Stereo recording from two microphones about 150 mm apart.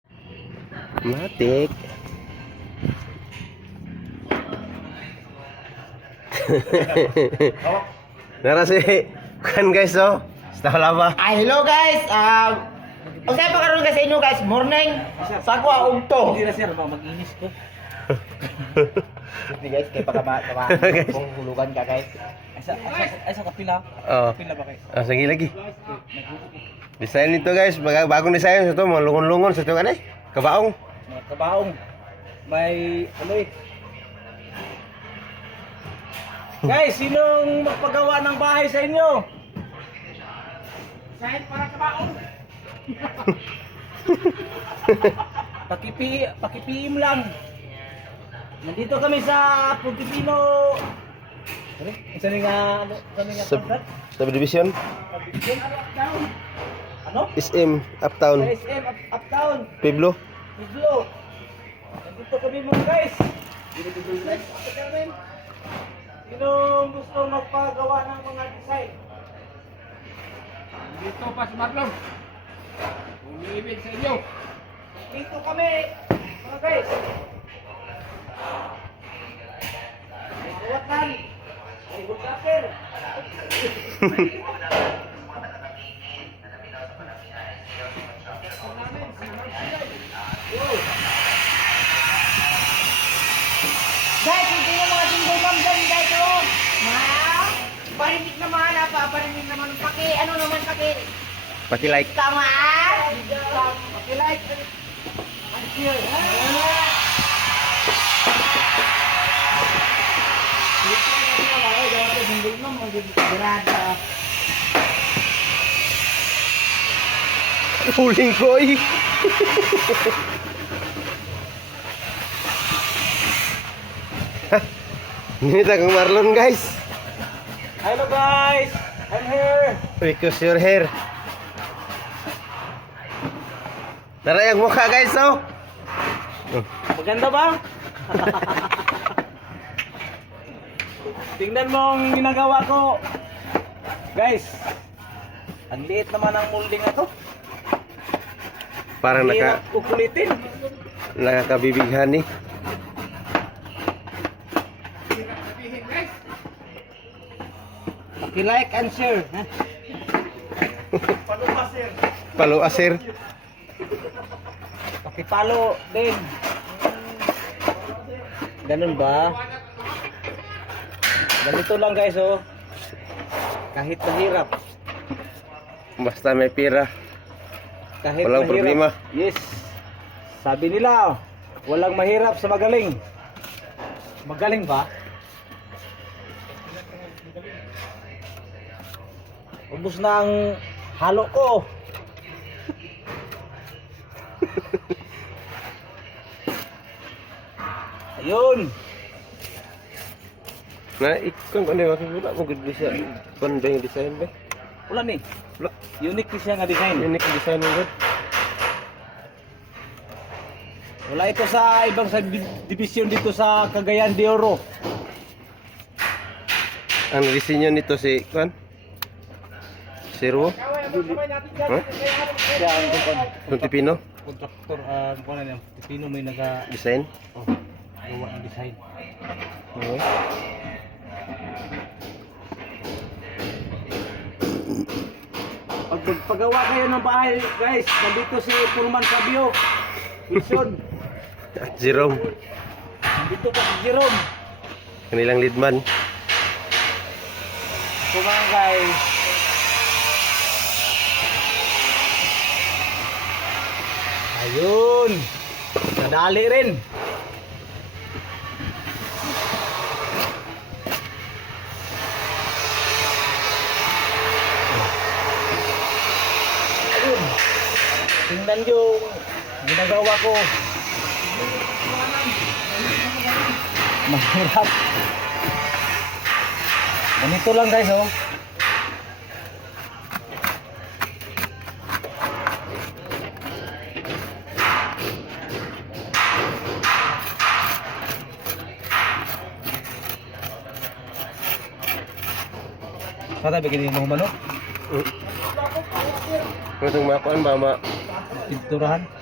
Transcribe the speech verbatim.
Matik. Nara si kan guys oh. Stala ba? Ay hello guys. Um okay pa karon guys inyo guys morning. Sa ko ugto. Hindi na sir ba mag-inis ko. Hindi guys kay pa ka ba kung hulugan ka guys. Asa asa kapila. Kapila ba kay? Ah sige lagi. Design nito guys, bagong design ito, mga lungon-lungon sa ito kan eh. Kabaong. Mga kabaong. May ano eh. Guys, sinong magpagawa ng bahay sa inyo? Sign para kabaong. Pakipi, pakipiim lang. Nandito kami sa Pugipino. Ano? Isa nga ano, isa nga subdivision. Subdivision uptown. Ano? S M uptown. S M uptown. Pueblo. Pueblo. Nandito kami mga guys. Sinong gusto magpagawa ng mga design? Dito pa si Marlon. Umibig sa inyo. Dito kami mga guys. May kuwatan. May bukaper. Guys, hindi yung mga single mom dyan guys oh. Wow. Parinig naman apa, parinig naman. Paki, ano naman paki? Paki like. Tama. Paki like. Paki like. Single mom, magigirada. Huling ko eh. Ini tak Marlon guys. Hello guys, I'm here. Because you're here. Tara yung mukha guys oh. Maganda ba? Tingnan mo ang ginagawa ko. Guys, ang liit naman ang molding ito. Parang naka kukulitin. Nakakabibighan eh. Like and share, ha? Palo asir. Palo asir. Pakipalo din. Ganun ba? Ganito lang guys oh. Kahit mahirap. Basta may pira. Kahit walang mahirap. Problema. Yes. Sabi nila, walang mahirap sa magaling. Magaling ba? Ubus na ang halo ko. Ayun. Na ikon ko na wala mo gud siya. Kon ba yung design ba? Wala ni. Wala. Unique siya nga design. Unique design mo gud. Wala ito sa ibang sa division dito sa Cagayan de Oro. Ang disenyo nito si kon Zero? Huh? Pino? Kontraktor, uh, kung ano yan, Pino may naka-design? Oh, gawa ng design. Okay. Pag pagpagawa kayo ng bahay, guys, nandito si Purman Sabio. Wilson. At Jerome. Nandito pa si Jerome. Kanilang leadman. So mga guys, ayun, nadali rin. Ayun, tingnan yung ginagawa ko. Mahirap. Ganito lang guys oh. Kata bikin mau manok? Kung makuan ba ma pinturahan?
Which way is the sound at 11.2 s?
20° left (ahead or behind).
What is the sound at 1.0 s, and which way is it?
A man's voice, 5° left (ahead or behind).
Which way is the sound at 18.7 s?
5° left (ahead or behind).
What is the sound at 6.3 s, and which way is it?
A man's voice, 15° left (ahead or behind).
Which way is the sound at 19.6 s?
15° left (ahead or behind).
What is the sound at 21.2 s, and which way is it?
A man's voice, 30° left (ahead or behind).